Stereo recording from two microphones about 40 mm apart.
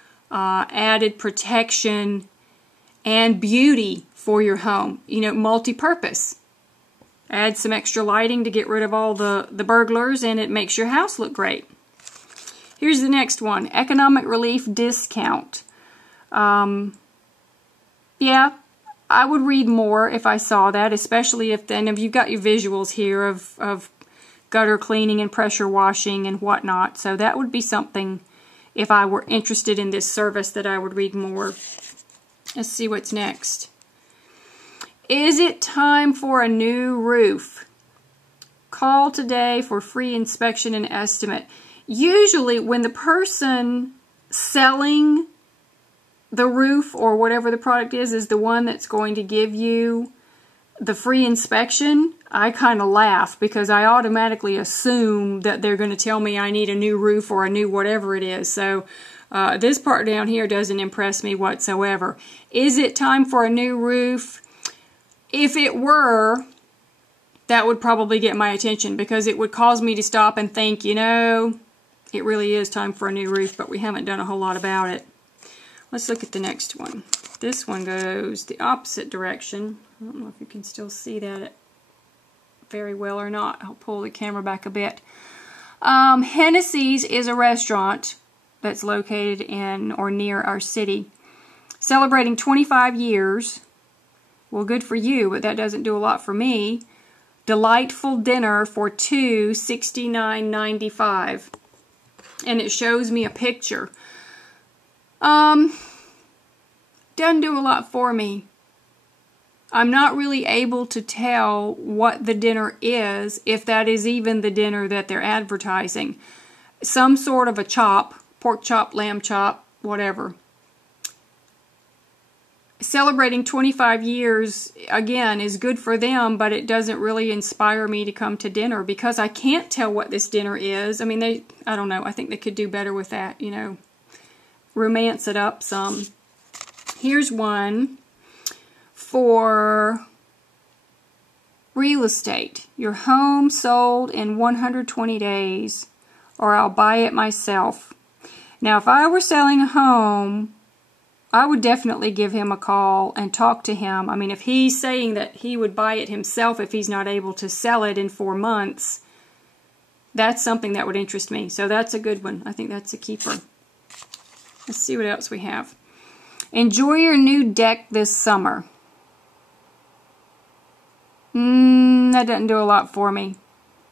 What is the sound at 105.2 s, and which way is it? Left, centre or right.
Speech, left.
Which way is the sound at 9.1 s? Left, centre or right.
Left.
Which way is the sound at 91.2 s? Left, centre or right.
Left.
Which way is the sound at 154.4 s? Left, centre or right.
Left.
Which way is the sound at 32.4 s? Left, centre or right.
Centre.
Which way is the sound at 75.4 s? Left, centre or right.
Left.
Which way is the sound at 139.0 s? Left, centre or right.
Left.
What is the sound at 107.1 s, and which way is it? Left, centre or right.
Speech, left.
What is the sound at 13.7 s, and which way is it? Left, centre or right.
Speech, left.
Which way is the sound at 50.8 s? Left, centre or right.
Left.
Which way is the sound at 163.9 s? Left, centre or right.
Centre.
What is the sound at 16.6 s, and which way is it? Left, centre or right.
Speech, left.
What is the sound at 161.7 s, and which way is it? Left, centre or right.
Speech, left.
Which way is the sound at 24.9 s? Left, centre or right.
Left.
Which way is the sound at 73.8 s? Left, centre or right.
Centre.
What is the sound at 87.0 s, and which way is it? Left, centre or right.
Speech, left.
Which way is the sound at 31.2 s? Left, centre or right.
Left.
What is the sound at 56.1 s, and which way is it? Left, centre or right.
Speech, centre.